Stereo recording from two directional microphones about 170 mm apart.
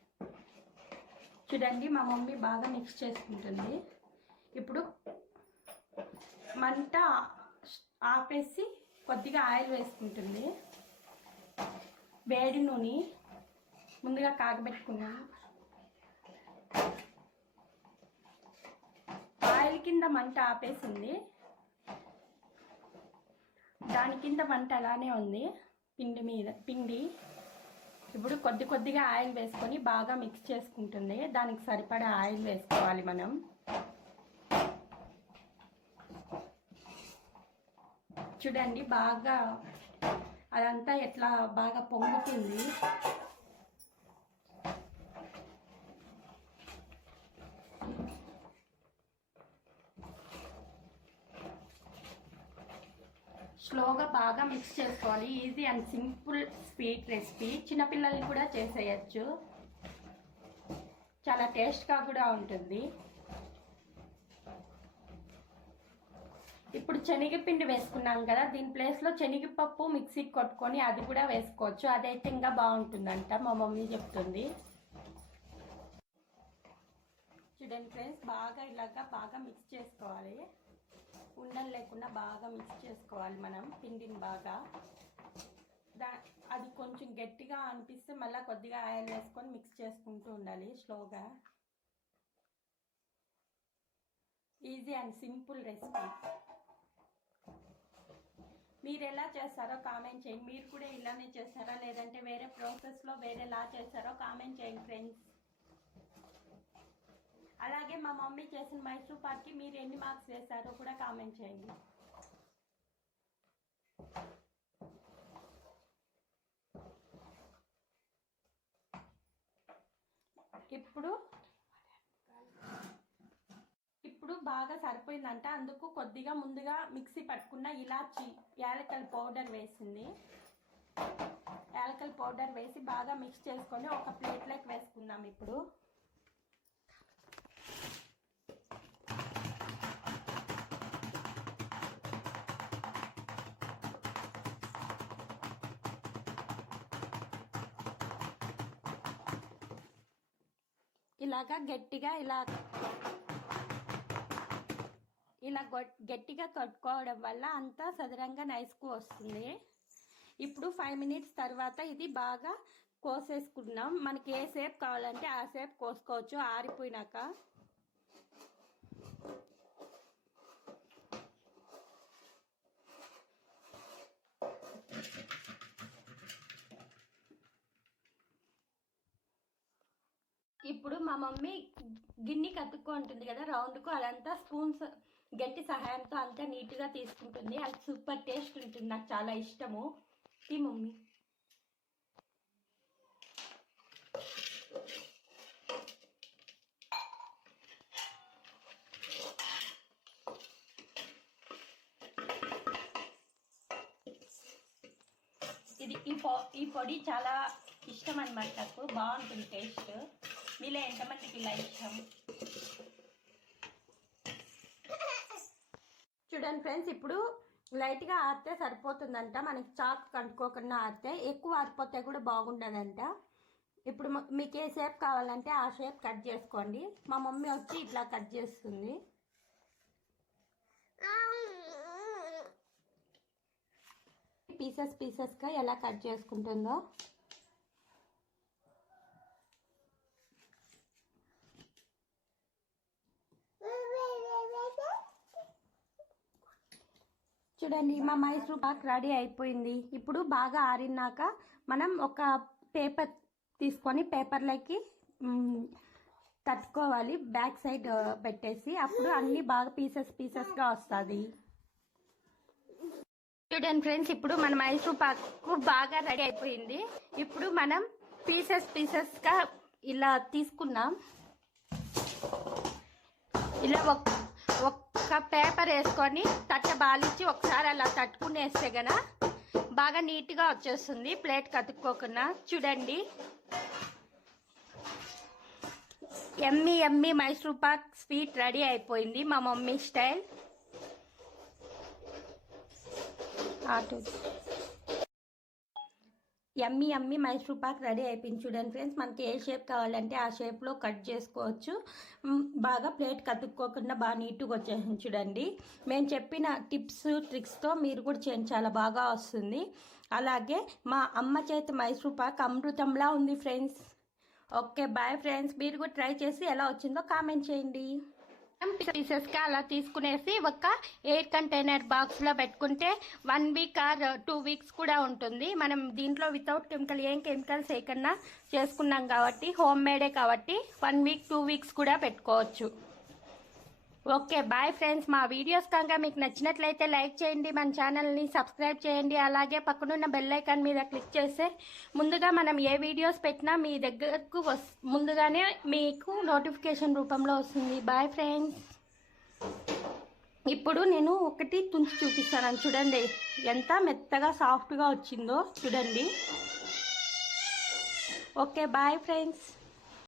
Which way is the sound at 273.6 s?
10° right (ahead or behind).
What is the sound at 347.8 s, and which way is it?
Speech, centre (ahead or behind).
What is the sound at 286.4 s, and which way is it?
Speech, 10° right (ahead or behind).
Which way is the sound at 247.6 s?
30° left (ahead or behind).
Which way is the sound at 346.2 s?
15° right (ahead or behind).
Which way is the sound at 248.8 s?
10° left (ahead or behind).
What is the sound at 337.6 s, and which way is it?
A woman's voice, 15° right (ahead or behind).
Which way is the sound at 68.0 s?
40° left (ahead or behind).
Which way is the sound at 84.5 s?
35° left (ahead or behind).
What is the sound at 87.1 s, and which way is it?
A woman's voice, 35° left (ahead or behind).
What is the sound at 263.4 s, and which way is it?
Speech, 5° right (ahead or behind).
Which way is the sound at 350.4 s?
10° right (ahead or behind).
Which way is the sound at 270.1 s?
Centre (ahead or behind).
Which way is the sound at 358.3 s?
Centre (ahead or behind).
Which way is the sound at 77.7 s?
35° left (ahead or behind).